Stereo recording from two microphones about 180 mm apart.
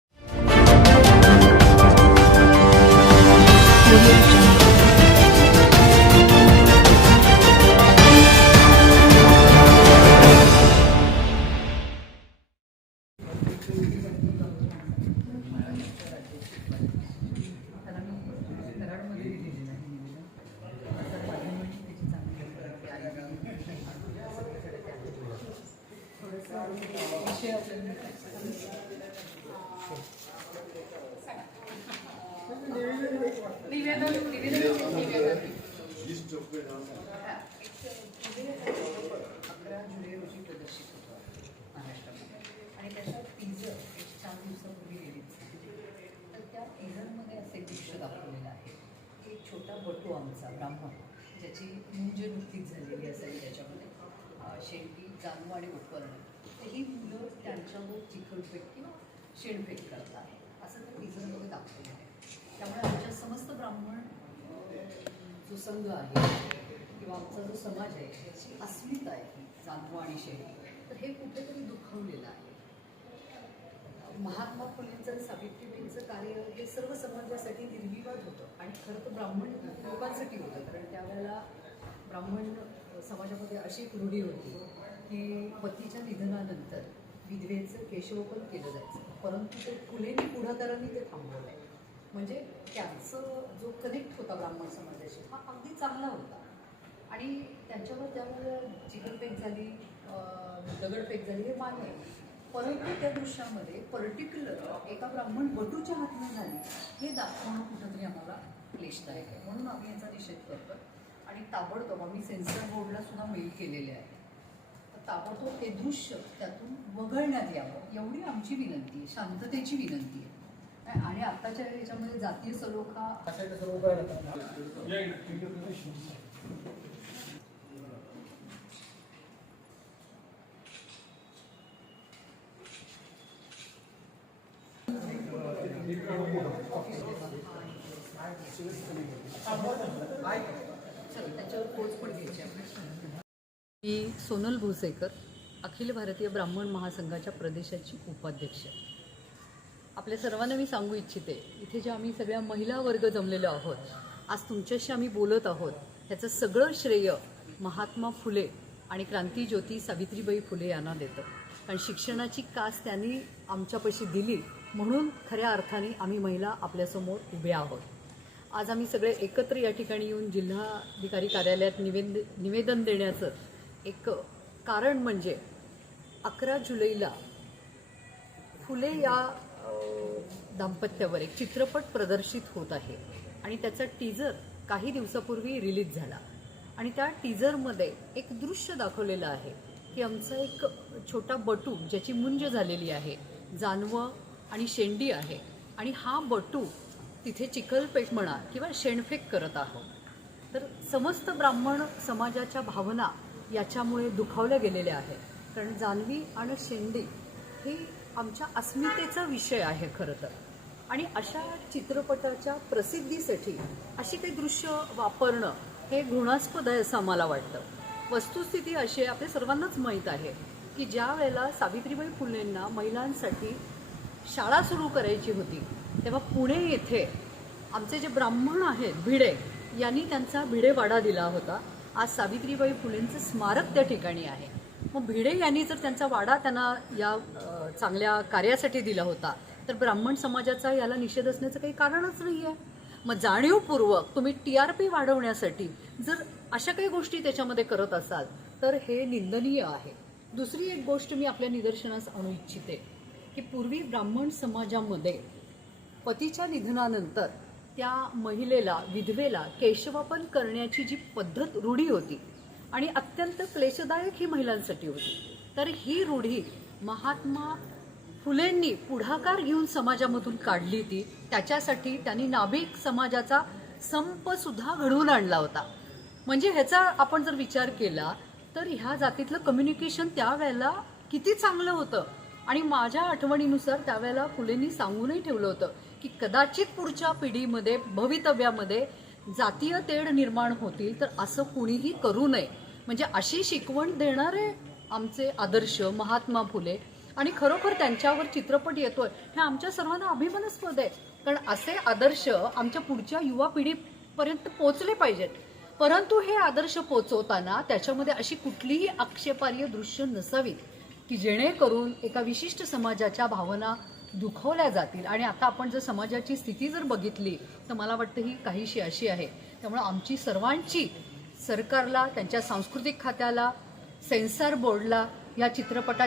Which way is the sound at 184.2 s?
10° right (ahead or behind).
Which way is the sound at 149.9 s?
5° right (ahead or behind).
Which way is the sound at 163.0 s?
15° right (ahead or behind).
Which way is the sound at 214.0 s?
15° right (ahead or behind).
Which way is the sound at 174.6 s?
10° right (ahead or behind).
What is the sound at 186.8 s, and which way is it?
A woman's voice, 10° right (ahead or behind).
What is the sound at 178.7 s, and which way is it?
A woman's voice, 15° right (ahead or behind).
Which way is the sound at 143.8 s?
Centre (ahead or behind).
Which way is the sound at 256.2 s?
20° right (ahead or behind).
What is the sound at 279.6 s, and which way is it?
A woman's voice, centre (ahead or behind).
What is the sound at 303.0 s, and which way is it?
A woman's voice, 5° left (ahead or behind).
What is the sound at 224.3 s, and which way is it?
A woman's voice, 5° right (ahead or behind).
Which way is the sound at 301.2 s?
Centre (ahead or behind).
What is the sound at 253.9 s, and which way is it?
Speech, 35° right (ahead or behind).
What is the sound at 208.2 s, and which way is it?
A woman's voice, 15° right (ahead or behind).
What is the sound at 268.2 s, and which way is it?
A woman's voice, centre (ahead or behind).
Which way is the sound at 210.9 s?
10° right (ahead or behind).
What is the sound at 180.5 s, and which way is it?
A woman's voice, 15° right (ahead or behind).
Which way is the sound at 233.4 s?
5° right (ahead or behind).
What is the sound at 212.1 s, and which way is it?
Speech, 20° right (ahead or behind).